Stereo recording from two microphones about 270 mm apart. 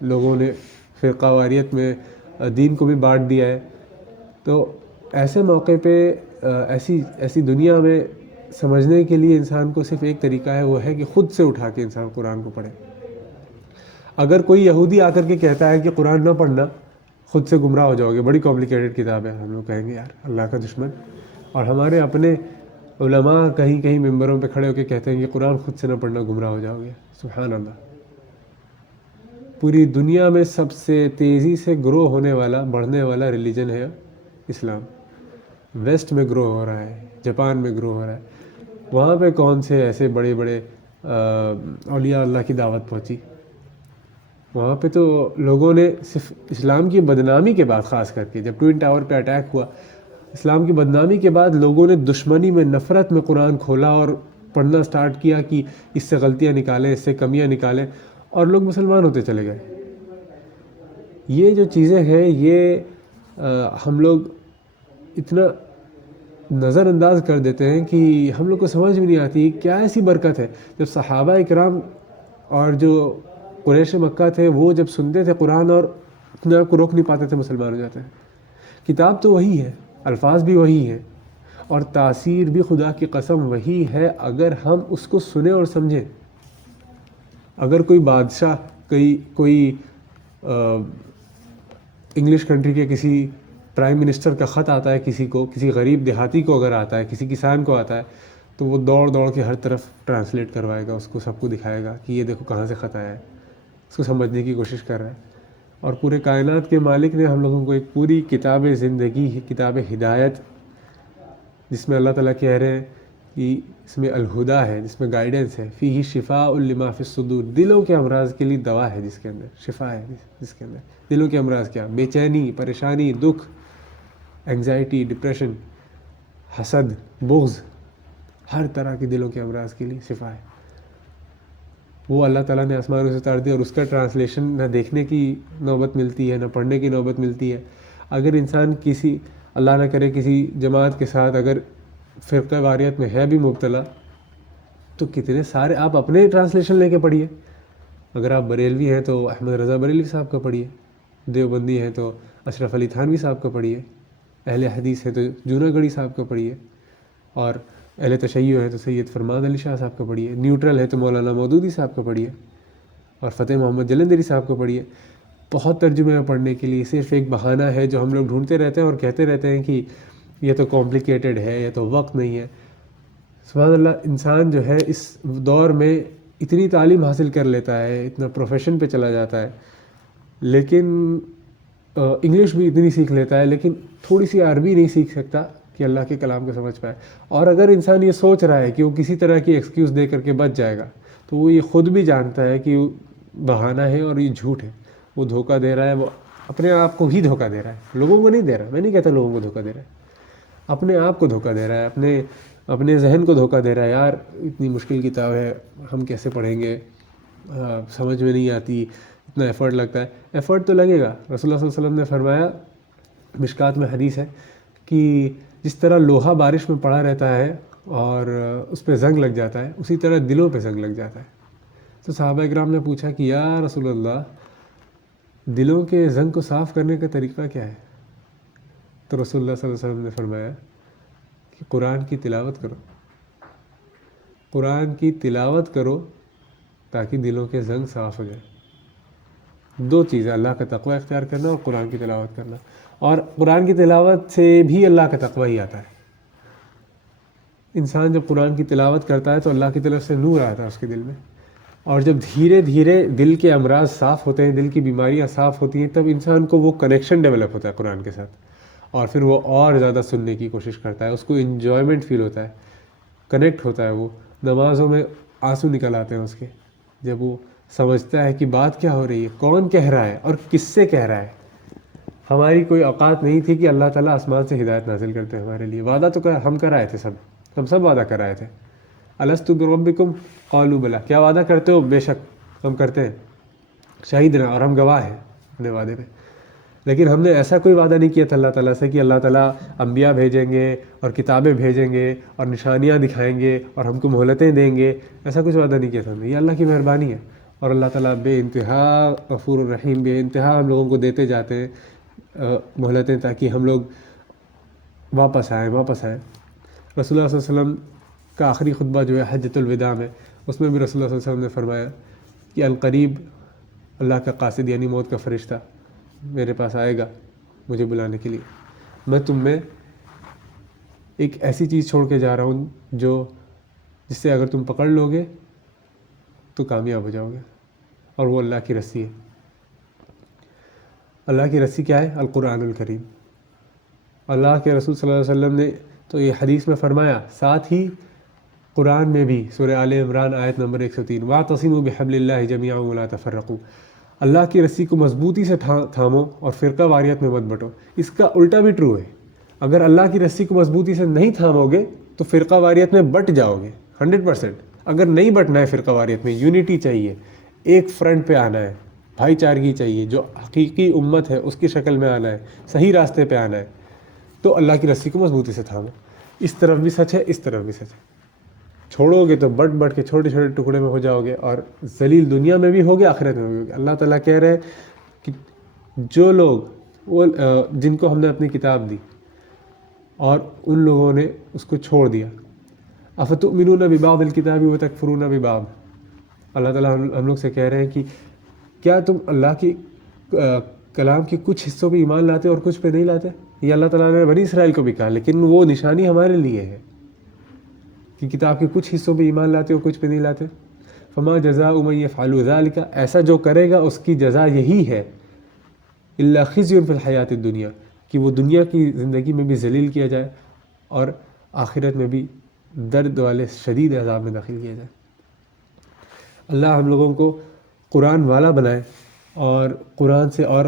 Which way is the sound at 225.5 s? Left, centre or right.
Right.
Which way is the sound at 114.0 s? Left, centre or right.
Right.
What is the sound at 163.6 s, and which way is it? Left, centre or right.
A man's voice, right.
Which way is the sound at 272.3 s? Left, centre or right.
Right.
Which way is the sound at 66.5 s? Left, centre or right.
Right.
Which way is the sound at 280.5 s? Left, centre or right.
Right.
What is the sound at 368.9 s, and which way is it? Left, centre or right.
A man's voice, right.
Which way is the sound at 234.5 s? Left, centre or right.
Right.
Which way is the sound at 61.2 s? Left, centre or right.
Right.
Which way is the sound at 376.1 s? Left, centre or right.
Right.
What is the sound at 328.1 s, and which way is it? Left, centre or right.
Speech, right.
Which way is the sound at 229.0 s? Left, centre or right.
Right.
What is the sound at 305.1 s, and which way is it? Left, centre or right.
Speech, right.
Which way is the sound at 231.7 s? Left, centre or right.
Right.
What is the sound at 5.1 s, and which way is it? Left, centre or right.
Speech, right.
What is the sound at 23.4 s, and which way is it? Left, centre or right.
Speech, right.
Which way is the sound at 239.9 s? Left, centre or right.
Right.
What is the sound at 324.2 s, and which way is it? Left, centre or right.
Speech, right.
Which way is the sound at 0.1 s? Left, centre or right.
Right.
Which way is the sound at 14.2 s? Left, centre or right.
Right.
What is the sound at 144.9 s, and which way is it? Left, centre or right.
Speech, right.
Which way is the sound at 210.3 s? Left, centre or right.
Right.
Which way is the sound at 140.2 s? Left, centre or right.
Right.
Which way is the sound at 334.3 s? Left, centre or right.
Right.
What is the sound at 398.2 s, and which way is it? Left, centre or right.
Speech, right.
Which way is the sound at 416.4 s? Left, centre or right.
Right.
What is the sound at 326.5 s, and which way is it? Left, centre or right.
Speech, right.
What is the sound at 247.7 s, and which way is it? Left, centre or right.
A man's voice, right.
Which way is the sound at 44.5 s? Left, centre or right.
Right.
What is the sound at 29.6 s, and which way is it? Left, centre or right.
Speech, right.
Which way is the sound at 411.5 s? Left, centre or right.
Right.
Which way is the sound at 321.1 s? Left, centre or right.
Right.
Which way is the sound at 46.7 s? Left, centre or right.
Right.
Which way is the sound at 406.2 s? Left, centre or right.
Right.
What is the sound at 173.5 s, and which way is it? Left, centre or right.
A man's voice, right.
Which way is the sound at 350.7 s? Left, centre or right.
Right.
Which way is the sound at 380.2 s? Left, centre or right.
Right.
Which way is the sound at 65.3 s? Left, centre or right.
Right.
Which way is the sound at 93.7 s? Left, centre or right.
Right.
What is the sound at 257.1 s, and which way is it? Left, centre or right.
A man's voice, right.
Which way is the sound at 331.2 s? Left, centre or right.
Right.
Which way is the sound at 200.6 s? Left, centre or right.
Right.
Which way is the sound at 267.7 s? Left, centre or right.
Right.